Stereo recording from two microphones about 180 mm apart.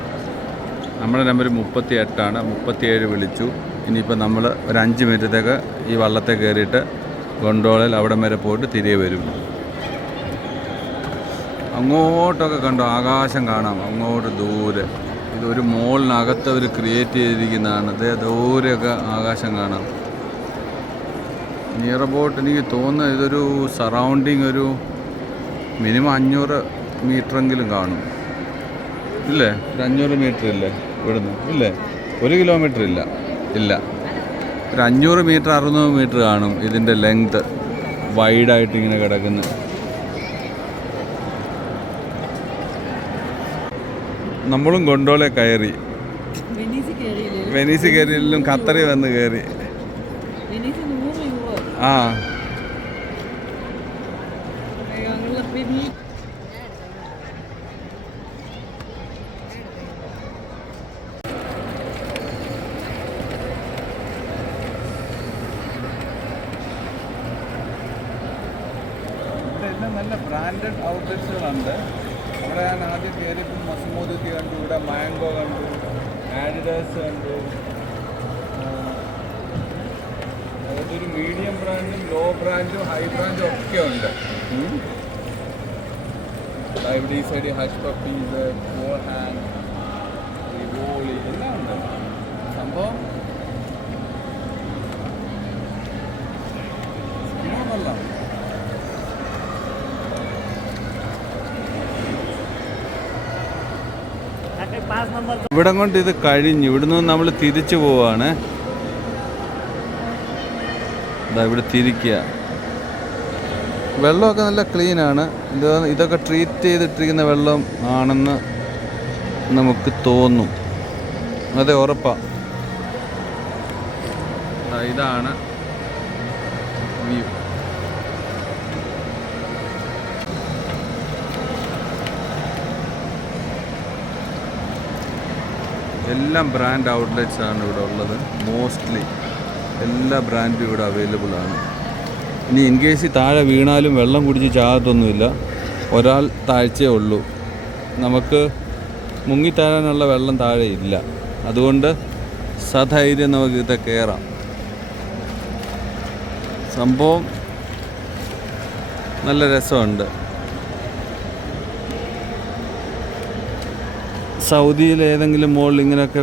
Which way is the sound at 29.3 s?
10° right (ahead or behind).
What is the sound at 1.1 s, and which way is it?
A man's voice, 5° right (ahead or behind).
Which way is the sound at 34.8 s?
20° right (ahead or behind).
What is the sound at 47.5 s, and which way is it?
Speech, 15° right (ahead or behind).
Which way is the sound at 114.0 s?
20° right (ahead or behind).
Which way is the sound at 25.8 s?
15° right (ahead or behind).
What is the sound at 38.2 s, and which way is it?
Speech, 35° right (ahead or behind).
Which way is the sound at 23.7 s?
10° right (ahead or behind).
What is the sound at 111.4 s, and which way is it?
Speech, 10° right (ahead or behind).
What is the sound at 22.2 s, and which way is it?
Speech, 20° right (ahead or behind).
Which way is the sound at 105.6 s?
15° right (ahead or behind).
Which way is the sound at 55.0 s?
65° left (ahead or behind).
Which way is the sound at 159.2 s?
30° right (ahead or behind).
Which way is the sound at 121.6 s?
15° right (ahead or behind).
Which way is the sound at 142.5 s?
20° right (ahead or behind).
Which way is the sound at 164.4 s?
40° right (ahead or behind).